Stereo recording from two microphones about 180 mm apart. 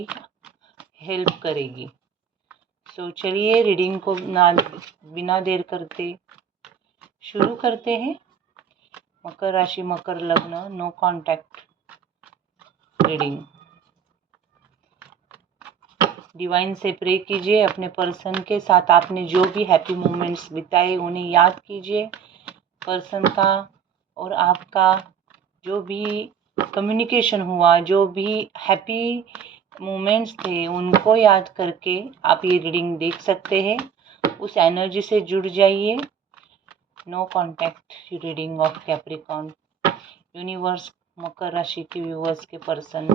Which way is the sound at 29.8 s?
25° left (ahead or behind).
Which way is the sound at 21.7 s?
25° left (ahead or behind).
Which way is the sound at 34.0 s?
25° left (ahead or behind).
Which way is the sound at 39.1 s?
25° left (ahead or behind).